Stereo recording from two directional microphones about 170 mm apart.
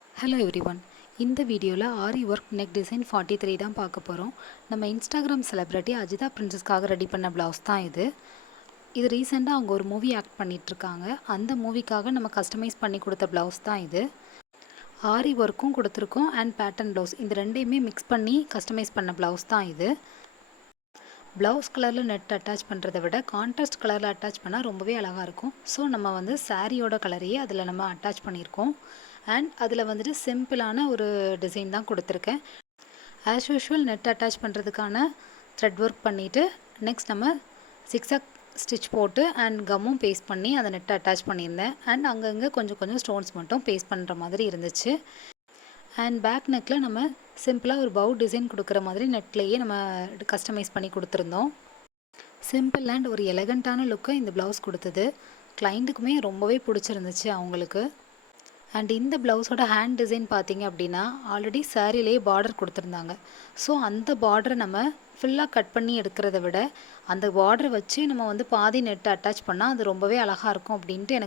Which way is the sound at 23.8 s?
50° left (ahead or behind).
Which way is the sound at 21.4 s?
50° left (ahead or behind).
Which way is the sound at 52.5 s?
55° left (ahead or behind).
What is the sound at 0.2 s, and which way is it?
A woman's voice, 60° left (ahead or behind).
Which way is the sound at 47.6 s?
45° left (ahead or behind).